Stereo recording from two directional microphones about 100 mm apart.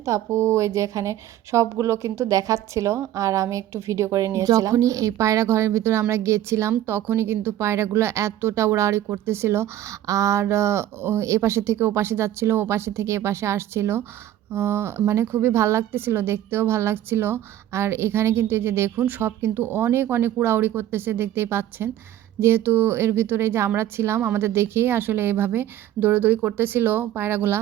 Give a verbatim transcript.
তো আপু এই যে এখানে সবগুলো কিন্তু দেখাচ্ছিল আর আমি একটু ভিডিও করে নিয়েছিলাম। যখনই এই পায়রা ঘরের ভিতরে আমরা গিয়েছিলাম তখনই কিন্তু পায়রাগুলো এতটা উড়াউড়ি করতেছিল আর এ পাশে থেকে ও পাশে যাচ্ছিল, ও পাশে থেকে এ পাশে আসছিল, মানে খুবই ভালো লাগতেছিল, দেখতেও ভালো লাগছিল। আর এখানে কিন্তু এই যে দেখুন সব কিন্তু অনেক অনেক উড়াউড়ি করতেছে, দেখতেই পাচ্ছেন। যেহেতু এর ভিতরে যে আমরা ছিলাম আমাদের দেখেই আসলে এইভাবে দৌড়াদৌড়ি করতেছিল পায়রাগুলা।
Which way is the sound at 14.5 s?
25° right (ahead or behind).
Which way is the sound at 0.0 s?
30° right (ahead or behind).